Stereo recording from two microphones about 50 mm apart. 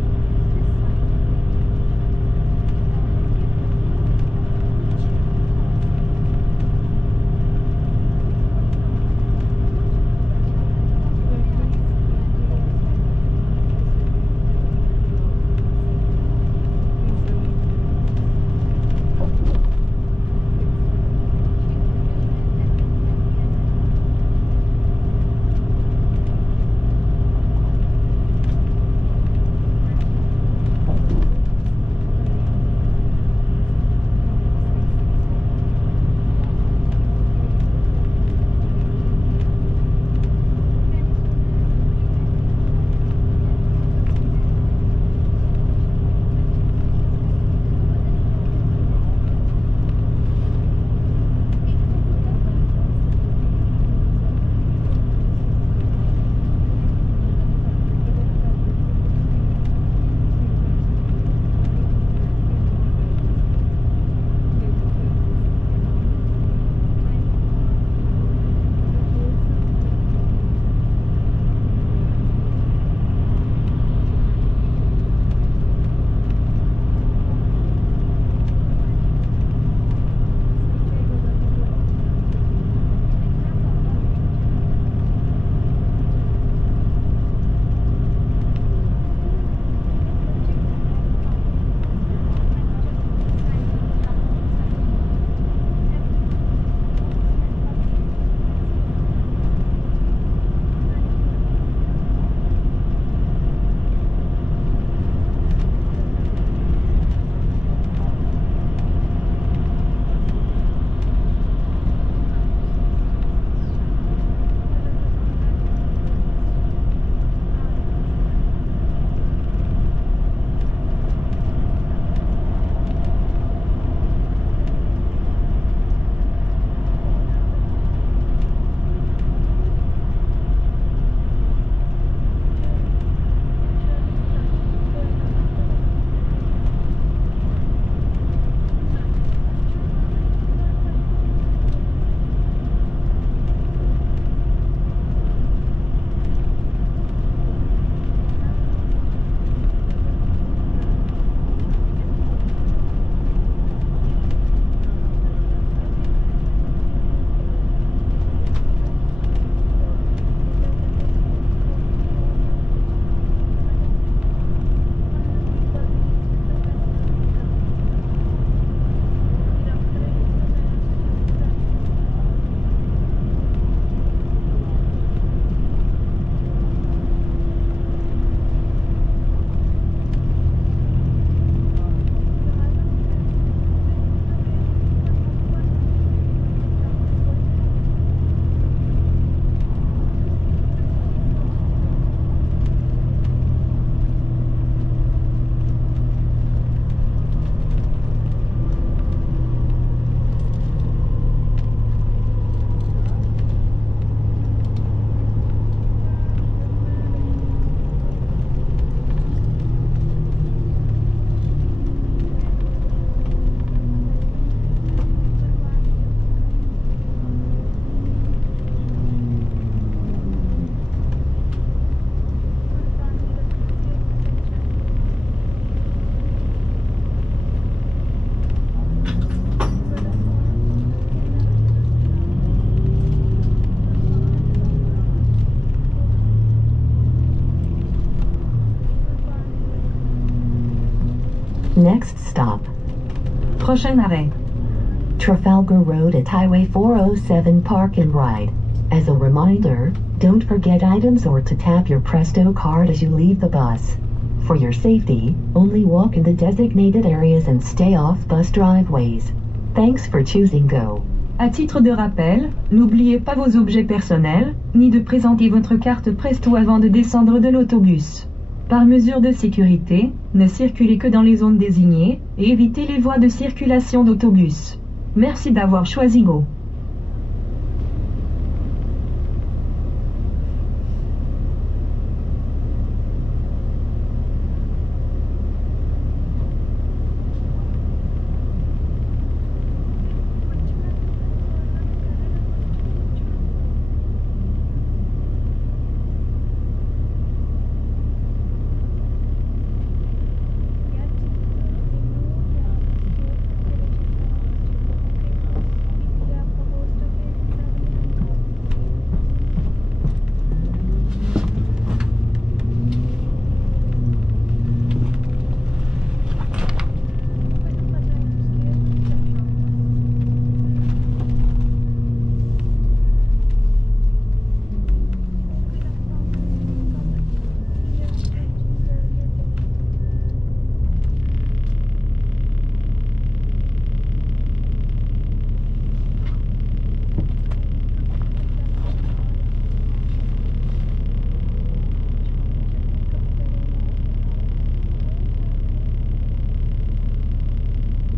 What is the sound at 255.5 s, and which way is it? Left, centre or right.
A woman's voice, centre.